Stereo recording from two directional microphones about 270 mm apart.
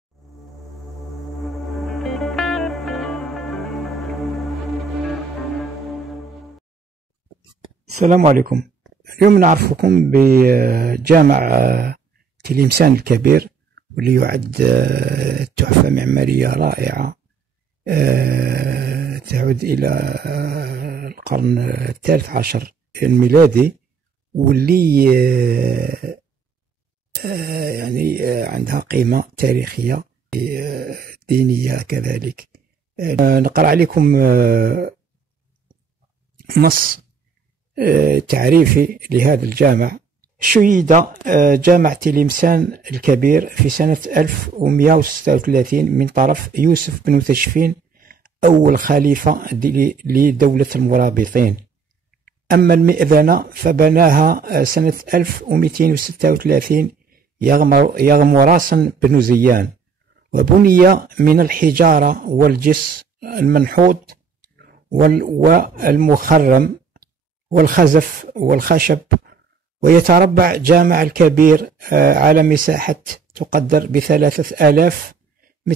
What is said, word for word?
السلام عليكم. اليوم نعرفكم بجامع تلمسان الكبير، واللي يعد تحفة معمارية رائعة تعود إلى القرن الثالث عشر الميلادي، واللي يعني عندها قيمة تاريخية دينية كذلك. نقرأ عليكم نص تعريفي لهذا الجامع. شيد جامع تلمسان الكبير في سنة ألف ومئة وستة وثلاثين من طرف يوسف بن تشفين أول خليفة لدولة المرابطين. أما المئذنة فبناها سنة ألف ومئتين وستة وثلاثين يغمراس بن زيان، وبني من الحجارة والجص المنحوت والمخرم والخزف والخشب. ويتربع جامع الكبير على مساحة تقدر بثلاثة آلاف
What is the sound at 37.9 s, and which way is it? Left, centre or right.
Speech, right.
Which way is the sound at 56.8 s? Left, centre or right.
Right.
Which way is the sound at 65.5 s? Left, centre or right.
Right.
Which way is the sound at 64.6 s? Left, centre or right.
Right.